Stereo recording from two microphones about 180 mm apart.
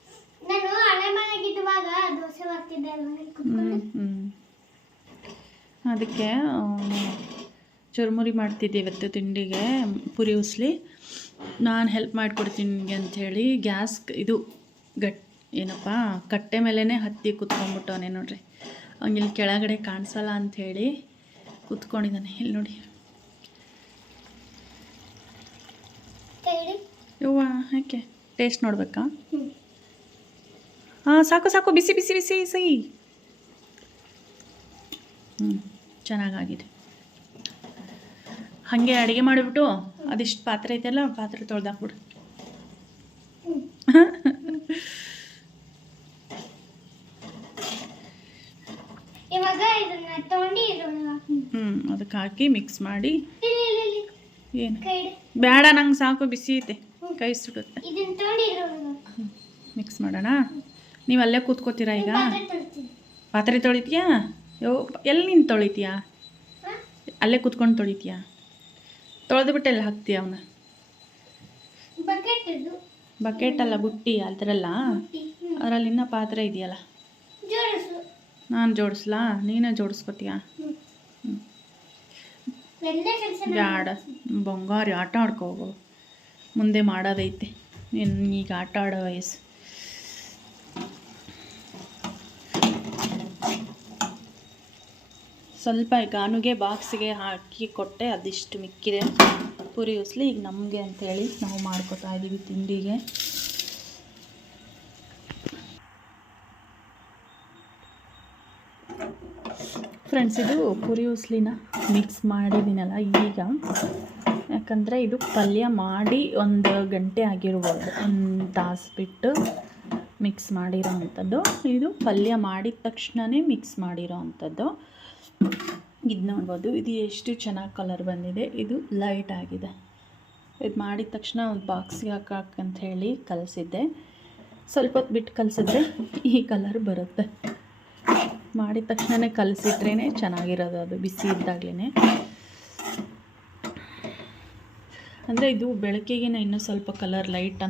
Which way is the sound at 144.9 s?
Centre (ahead or behind).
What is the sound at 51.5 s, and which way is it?
Speech, centre (ahead or behind).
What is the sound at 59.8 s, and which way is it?
Speech, centre (ahead or behind).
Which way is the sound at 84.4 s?
5° right (ahead or behind).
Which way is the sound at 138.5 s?
Centre (ahead or behind).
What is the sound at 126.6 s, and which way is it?
A woman's voice, 5° left (ahead or behind).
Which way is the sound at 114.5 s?
5° right (ahead or behind).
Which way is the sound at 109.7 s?
5° right (ahead or behind).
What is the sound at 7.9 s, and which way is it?
A woman's voice, 5° left (ahead or behind).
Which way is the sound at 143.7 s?
5° right (ahead or behind).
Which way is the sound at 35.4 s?
10° right (ahead or behind).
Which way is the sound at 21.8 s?
5° left (ahead or behind).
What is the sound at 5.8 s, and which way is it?
A woman's voice, 5° left (ahead or behind).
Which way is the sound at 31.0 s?
5° right (ahead or behind).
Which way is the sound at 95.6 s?
Centre (ahead or behind).